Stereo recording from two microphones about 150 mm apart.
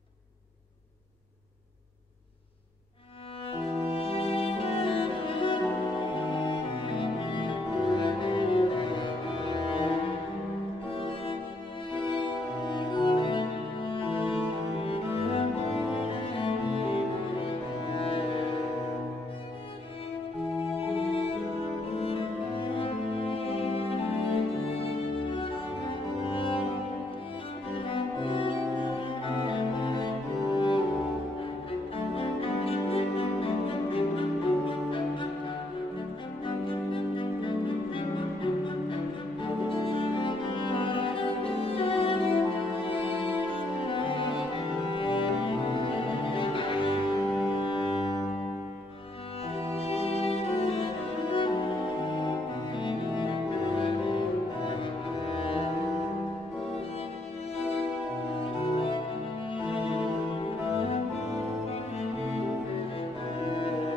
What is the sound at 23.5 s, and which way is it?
Music, 40° left (ahead or behind).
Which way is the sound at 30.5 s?
30° left (ahead or behind).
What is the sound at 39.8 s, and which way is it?
Music, 35° left (ahead or behind).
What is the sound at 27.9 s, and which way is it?
Music, 35° left (ahead or behind).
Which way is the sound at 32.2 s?
40° left (ahead or behind).